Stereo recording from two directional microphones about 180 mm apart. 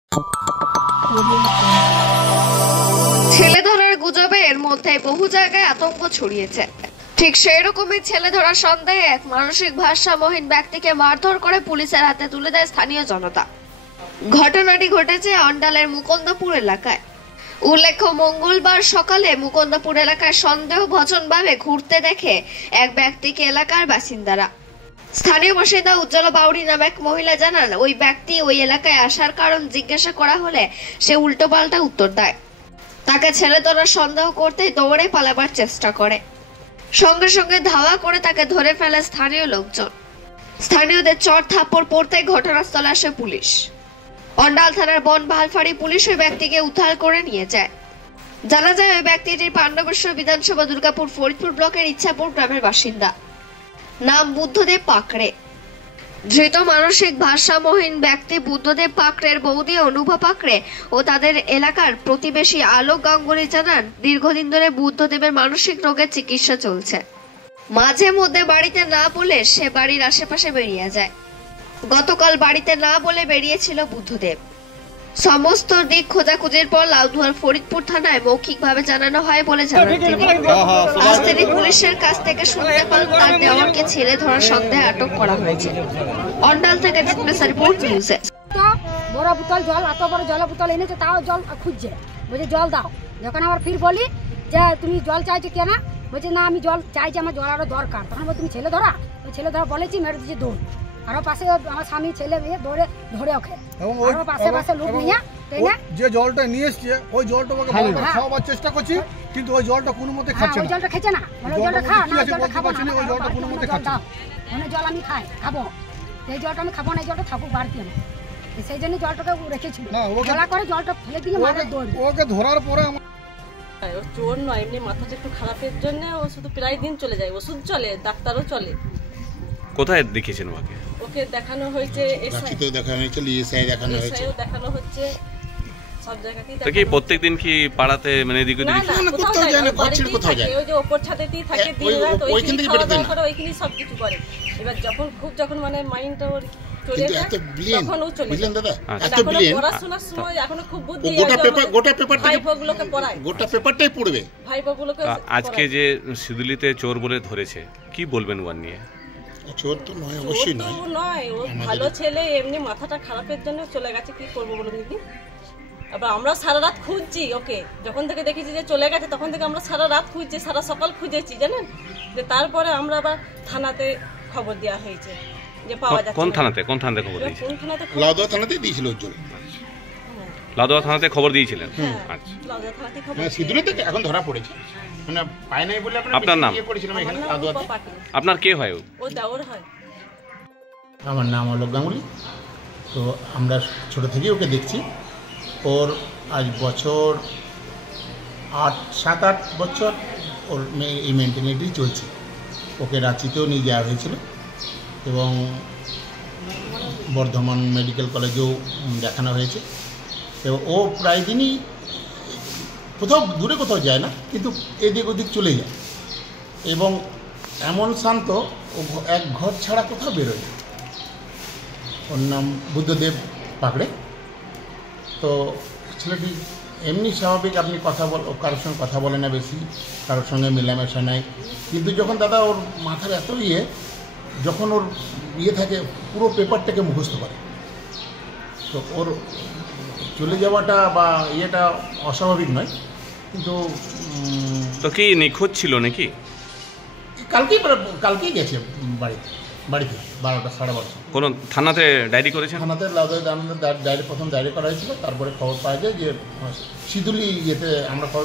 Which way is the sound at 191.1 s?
25° right (ahead or behind).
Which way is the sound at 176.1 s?
5° right (ahead or behind).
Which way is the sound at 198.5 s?
25° right (ahead or behind).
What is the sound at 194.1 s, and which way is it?
Speech, 30° right (ahead or behind).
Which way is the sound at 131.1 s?
25° right (ahead or behind).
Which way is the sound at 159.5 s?
50° right (ahead or behind).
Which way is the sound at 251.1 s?
Centre (ahead or behind).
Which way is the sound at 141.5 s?
50° right (ahead or behind).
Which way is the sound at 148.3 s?
50° right (ahead or behind).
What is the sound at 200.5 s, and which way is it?
A man's voice, 35° right (ahead or behind).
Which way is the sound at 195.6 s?
35° right (ahead or behind).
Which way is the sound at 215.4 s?
30° right (ahead or behind).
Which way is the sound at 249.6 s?
30° right (ahead or behind).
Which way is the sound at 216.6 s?
25° right (ahead or behind).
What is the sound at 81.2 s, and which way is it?
A woman's voice, 45° left (ahead or behind).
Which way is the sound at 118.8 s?
25° right (ahead or behind).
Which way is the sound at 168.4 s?
35° right (ahead or behind).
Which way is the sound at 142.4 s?
50° right (ahead or behind).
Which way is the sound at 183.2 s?
45° right (ahead or behind).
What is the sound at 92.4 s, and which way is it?
Speech, 30° right (ahead or behind).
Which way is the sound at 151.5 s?
55° right (ahead or behind).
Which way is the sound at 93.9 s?
25° right (ahead or behind).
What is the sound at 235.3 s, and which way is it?
A man's voice, 30° right (ahead or behind).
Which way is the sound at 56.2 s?
50° left (ahead or behind).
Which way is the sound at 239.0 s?
25° right (ahead or behind).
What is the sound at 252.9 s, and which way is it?
A man's voice, 25° right (ahead or behind).